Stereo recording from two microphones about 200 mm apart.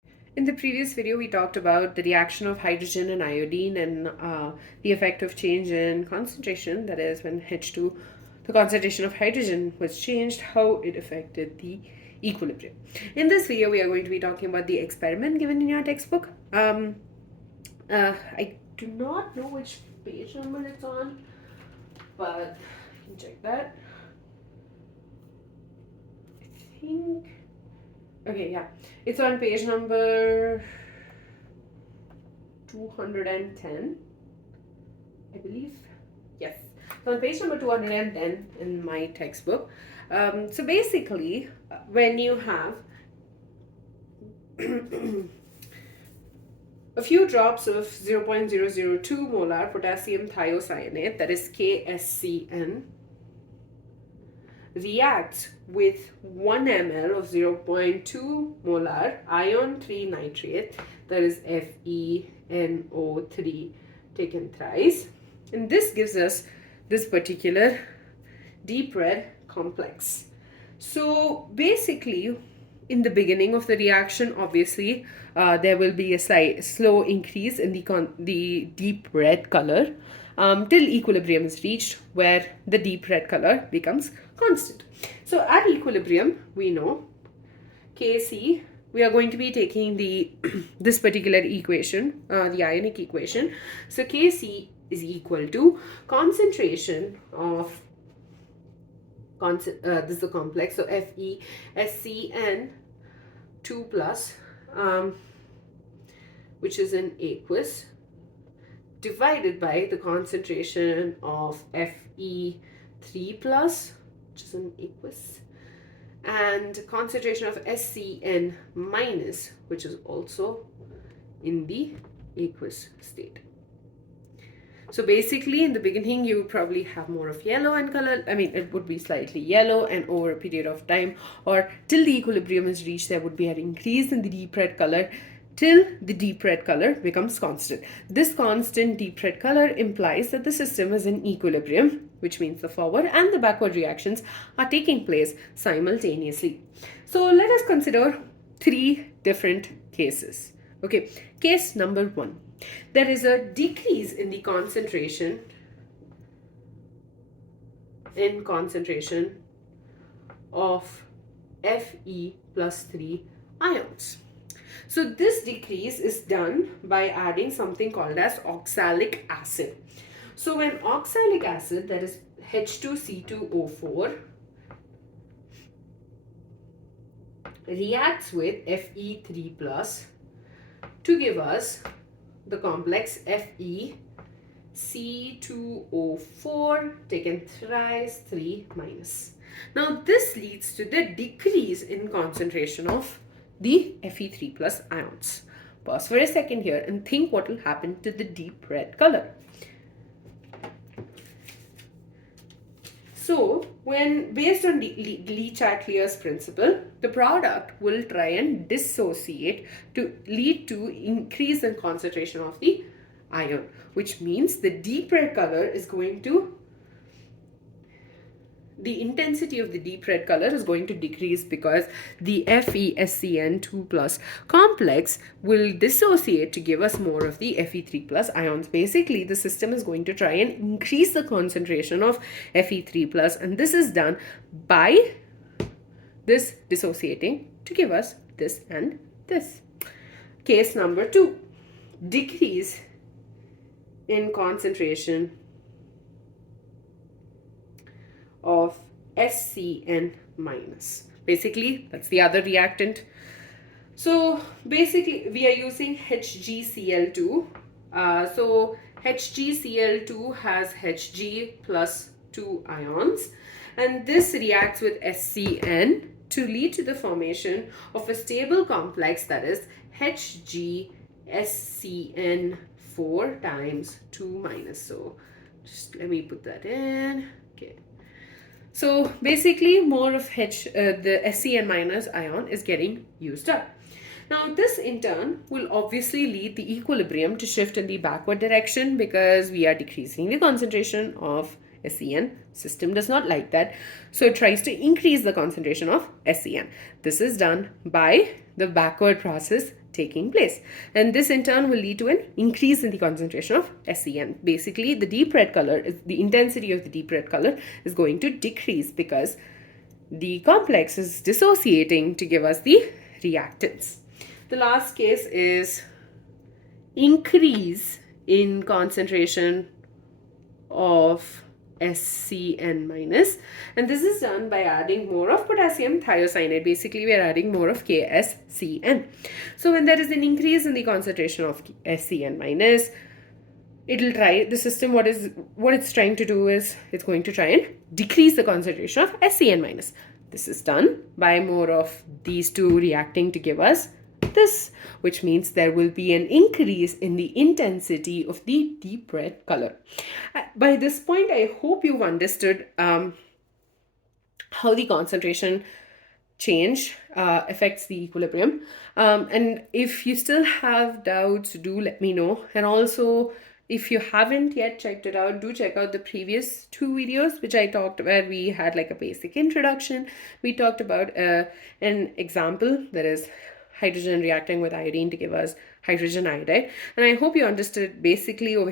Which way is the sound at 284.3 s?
60° left (ahead or behind).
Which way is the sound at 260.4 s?
65° left (ahead or behind).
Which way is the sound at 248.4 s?
65° left (ahead or behind).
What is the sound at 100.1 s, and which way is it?
A woman's voice, 60° left (ahead or behind).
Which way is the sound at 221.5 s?
55° left (ahead or behind).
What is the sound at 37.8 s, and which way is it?
Speech, 25° left (ahead or behind).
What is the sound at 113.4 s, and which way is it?
A woman's voice, 65° left (ahead or behind).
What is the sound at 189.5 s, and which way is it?
A woman's voice, 60° left (ahead or behind).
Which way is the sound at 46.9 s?
60° left (ahead or behind).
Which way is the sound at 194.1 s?
45° left (ahead or behind).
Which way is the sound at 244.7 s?
65° left (ahead or behind).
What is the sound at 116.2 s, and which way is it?
A woman's voice, 65° left (ahead or behind).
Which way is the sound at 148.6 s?
40° left (ahead or behind).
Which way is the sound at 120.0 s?
60° left (ahead or behind).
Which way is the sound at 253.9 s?
65° left (ahead or behind).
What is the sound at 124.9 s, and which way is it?
Speech, 65° left (ahead or behind).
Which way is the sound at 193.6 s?
25° left (ahead or behind).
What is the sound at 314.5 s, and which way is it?
A woman's voice, 65° left (ahead or behind).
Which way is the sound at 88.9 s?
65° left (ahead or behind).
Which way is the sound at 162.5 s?
65° left (ahead or behind).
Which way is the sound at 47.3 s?
65° left (ahead or behind).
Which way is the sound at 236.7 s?
40° left (ahead or behind).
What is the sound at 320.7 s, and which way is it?
A woman's voice, 65° left (ahead or behind).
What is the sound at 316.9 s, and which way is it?
A woman's voice, 65° left (ahead or behind).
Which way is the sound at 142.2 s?
50° left (ahead or behind).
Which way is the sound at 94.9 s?
65° left (ahead or behind).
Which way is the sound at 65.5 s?
55° left (ahead or behind).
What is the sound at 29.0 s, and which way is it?
Speech, 45° left (ahead or behind).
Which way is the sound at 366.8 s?
35° left (ahead or behind).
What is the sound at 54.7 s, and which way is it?
A woman's voice, 65° left (ahead or behind).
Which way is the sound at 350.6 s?
55° left (ahead or behind).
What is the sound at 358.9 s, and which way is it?
Speech, 40° left (ahead or behind).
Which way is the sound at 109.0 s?
65° left (ahead or behind).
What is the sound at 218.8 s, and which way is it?
A woman's voice, 60° left (ahead or behind).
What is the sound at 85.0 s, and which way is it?
Speech, 65° left (ahead or behind).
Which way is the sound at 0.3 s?
45° left (ahead or behind).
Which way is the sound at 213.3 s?
55° left (ahead or behind).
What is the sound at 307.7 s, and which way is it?
A woman's voice, 40° left (ahead or behind).